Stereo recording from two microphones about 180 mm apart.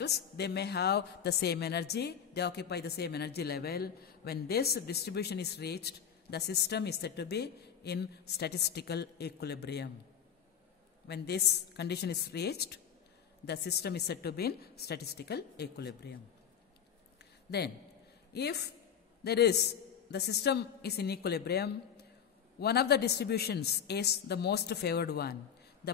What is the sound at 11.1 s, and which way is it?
A woman's voice, 65° left (ahead or behind).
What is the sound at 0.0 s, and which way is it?
A woman's voice, 65° left (ahead or behind).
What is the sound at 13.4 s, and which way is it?
A woman's voice, 65° left (ahead or behind).